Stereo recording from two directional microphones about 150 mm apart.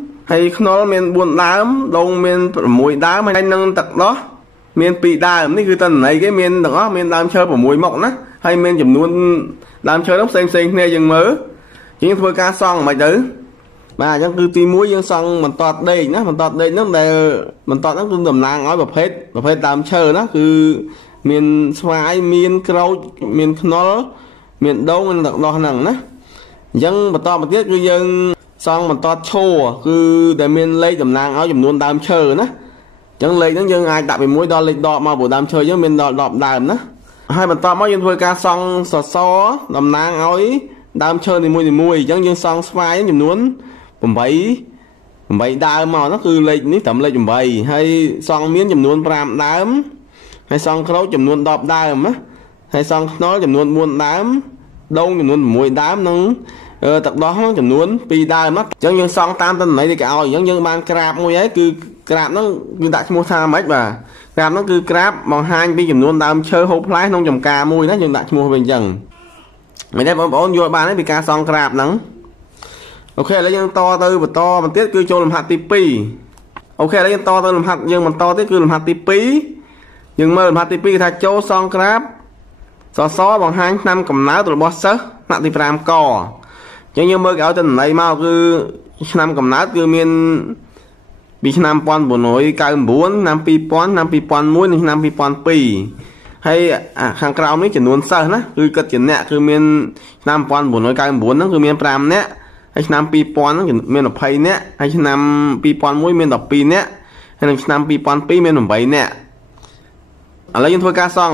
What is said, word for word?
hay nó miền buồn đám đông miền mùi đá mà anh nâng tật đó miền bị đá ní cứ tần này cái miền đó miền đám chơi của mùi mộng á hay miền chấm luôn đám chơi đốc xanh xanh này dừng mớ chỉ thôi ca xong mày tử mà chắc cứ tìm muối dương xong mình tọt đây nhá mình tọt đây nó là mình tọt nó cứ đầm lang nói bập hết bập hết đám chơi đó cứ miền xoay miền cầu miền nó miền đông mình đặc đo nặng đó dân mà to một tiết cứ dân xong mà to chua cứ để miền lấy đầm lang áo dùm luôn đám chơi đó chẳng lấy nó dân ai đặt về muối đo lịch đọ mà buổi đám chơi với miền đọ đọp đàm đó hai mình to mới dân thôi ca xong sò sò đầm lang áo đám chơi thì mùi thì mùi chẳng dân xong xoay dùm luôn bầm bấy bầm bấy đá màu nó cứ lấy ní tầm lấy bầm bấy hay xong miếng dùm luôn ram đám hay xong khấu dùm luôn đọp đám á hay xong nó dùm luôn muôn đám đông dùm luôn mùi đám nâng ờ, tập đó dùm luôn pi đám mắt chẳng dân xong tam tân này thì cả chẳng dân ban crab mùi ấy cứ crab nó cứ đặt mua xa mấy bà crab nó cứ crab bằng hai pi dùm luôn đám chơi hộp lái nông dùm ca mùi nó dân đặt mua bên dần mày đây bọn ôn vô bàn ấy bị ca xong crab nắng ok lấy dân to tư và to mình tiết cứ cho làm hạt tipi ok lấy dân to tư làm hạt nhưng mình to tiết cứ làm hạt tipi nhưng mà làm hạt tipi thay cho xong crab xó xó bằng hai năm cầm náo từ boss hạt thì làm cò nhưng như mơ gạo tình này mau cứ năm cầm nát cứ miền bị năm pon bộ nổi cao bốn năm pi pon năm pi pon muối năm pi pon pi hay à hàng cào mấy chỉ nuôn sơ nó cứ cất tiền nè cứ miền năm pon bộ nổi cao bốn nó cứ miền pram nè hay năm pi pon nó miền đập pay nè hay năm pi pon muối miền đập pi nè hay năm pi pon pi miền đập bảy nè à lấy những thôi ca xong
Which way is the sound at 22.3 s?
40° left (ahead or behind).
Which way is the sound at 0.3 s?
10° left (ahead or behind).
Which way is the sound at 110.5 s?
5° left (ahead or behind).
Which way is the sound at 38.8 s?
30° left (ahead or behind).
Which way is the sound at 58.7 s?
15° left (ahead or behind).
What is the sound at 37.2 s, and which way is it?
A man's voice, 15° left (ahead or behind).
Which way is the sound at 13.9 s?
25° left (ahead or behind).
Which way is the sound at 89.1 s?
10° left (ahead or behind).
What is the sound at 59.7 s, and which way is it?
Speech, 30° left (ahead or behind).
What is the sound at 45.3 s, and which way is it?
A man's voice, 40° left (ahead or behind).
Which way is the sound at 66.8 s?
10° left (ahead or behind).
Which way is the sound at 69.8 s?
15° left (ahead or behind).